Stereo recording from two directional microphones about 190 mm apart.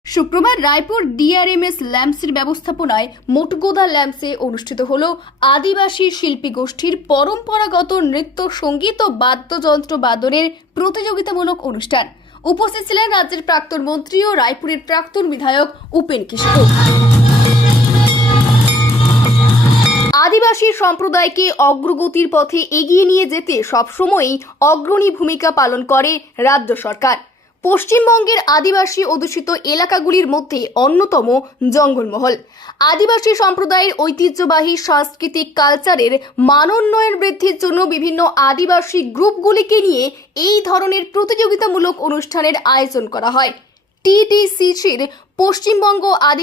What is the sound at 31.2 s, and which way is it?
Speech, 5° left (ahead or behind).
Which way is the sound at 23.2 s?
15° left (ahead or behind).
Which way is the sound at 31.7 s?
15° left (ahead or behind).